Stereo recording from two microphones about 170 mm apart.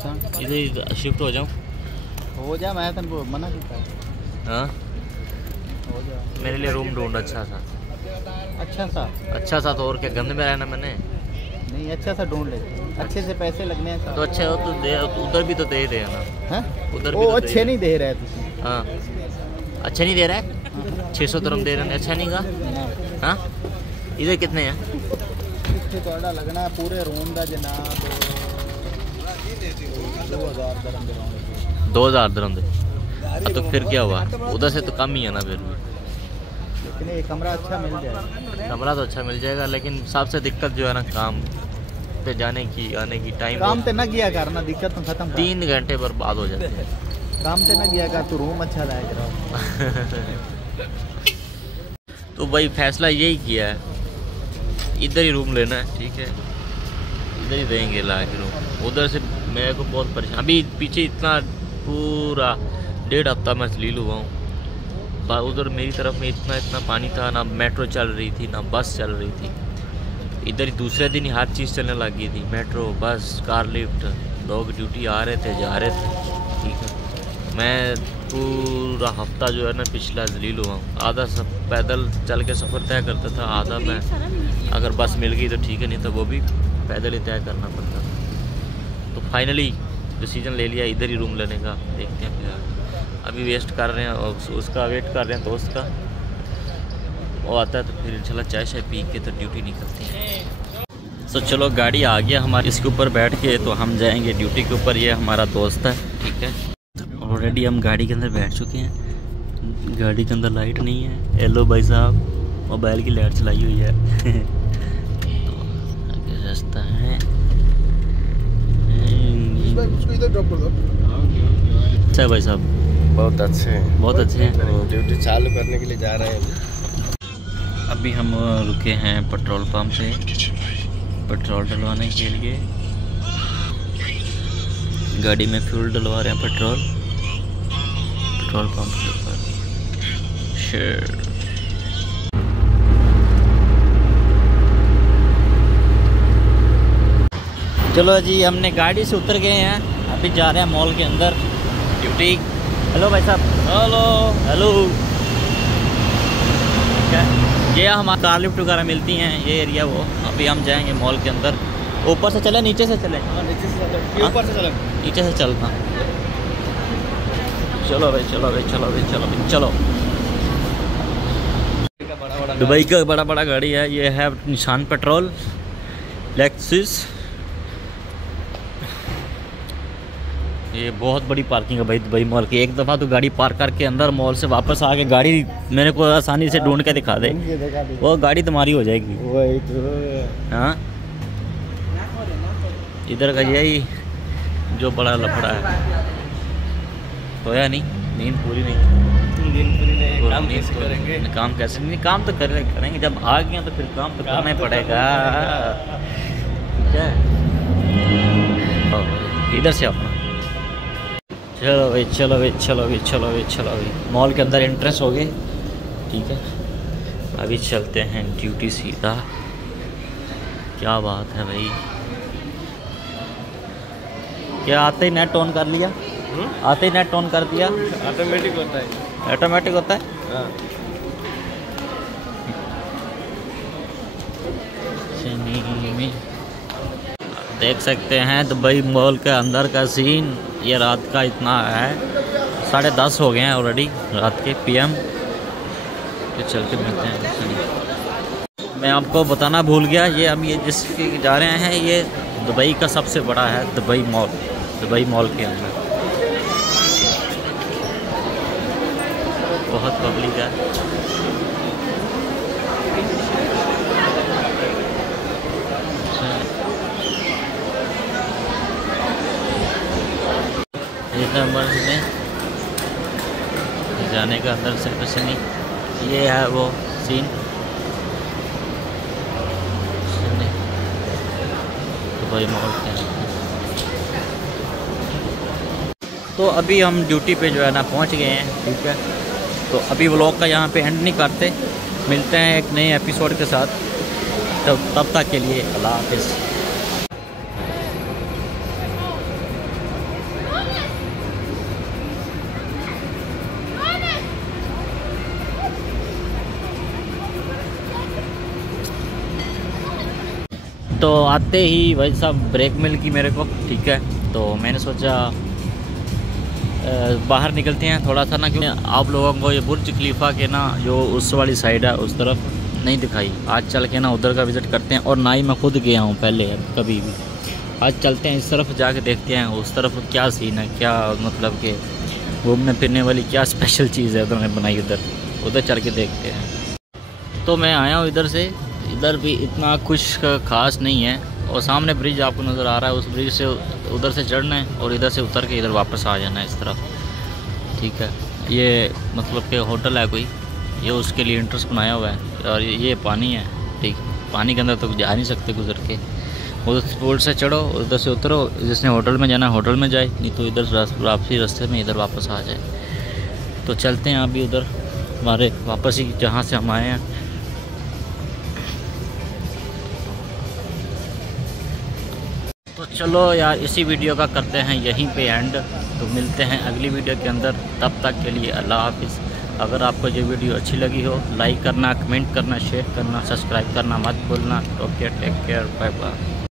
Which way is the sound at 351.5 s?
25° left (ahead or behind).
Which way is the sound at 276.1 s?
15° left (ahead or behind).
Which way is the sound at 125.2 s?
55° left (ahead or behind).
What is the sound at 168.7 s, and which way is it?
Speech, 10° left (ahead or behind).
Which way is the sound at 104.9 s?
10° left (ahead or behind).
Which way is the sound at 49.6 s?
15° left (ahead or behind).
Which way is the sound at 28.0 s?
30° left (ahead or behind).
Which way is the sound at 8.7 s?
10° left (ahead or behind).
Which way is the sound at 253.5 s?
15° left (ahead or behind).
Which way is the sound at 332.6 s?
5° left (ahead or behind).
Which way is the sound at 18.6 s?
25° left (ahead or behind).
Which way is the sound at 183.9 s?
20° left (ahead or behind).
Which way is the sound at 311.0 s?
10° left (ahead or behind).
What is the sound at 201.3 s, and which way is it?
Speech, centre (ahead or behind).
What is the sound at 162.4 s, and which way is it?
Speech, 30° right (ahead or behind).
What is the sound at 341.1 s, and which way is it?
Speech, 10° left (ahead or behind).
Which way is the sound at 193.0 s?
25° left (ahead or behind).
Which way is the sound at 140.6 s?
5° right (ahead or behind).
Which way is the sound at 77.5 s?
Centre (ahead or behind).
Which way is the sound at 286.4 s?
5° left (ahead or behind).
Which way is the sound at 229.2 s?
15° left (ahead or behind).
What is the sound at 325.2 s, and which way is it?
A man's voice, 30° left (ahead or behind).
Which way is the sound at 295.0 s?
Centre (ahead or behind).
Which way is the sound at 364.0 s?
30° left (ahead or behind).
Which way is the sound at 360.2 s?
35° left (ahead or behind).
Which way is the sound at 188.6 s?
35° left (ahead or behind).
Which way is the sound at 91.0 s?
5° left (ahead or behind).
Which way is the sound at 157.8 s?
5° left (ahead or behind).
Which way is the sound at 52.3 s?
15° left (ahead or behind).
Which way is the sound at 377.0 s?
15° left (ahead or behind).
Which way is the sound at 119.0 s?
5° left (ahead or behind).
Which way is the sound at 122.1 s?
35° right (ahead or behind).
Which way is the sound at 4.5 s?
30° left (ahead or behind).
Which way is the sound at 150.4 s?
25° left (ahead or behind).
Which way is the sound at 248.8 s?
10° left (ahead or behind).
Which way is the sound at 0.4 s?
45° left (ahead or behind).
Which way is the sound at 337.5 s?
Centre (ahead or behind).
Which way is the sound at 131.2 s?
20° right (ahead or behind).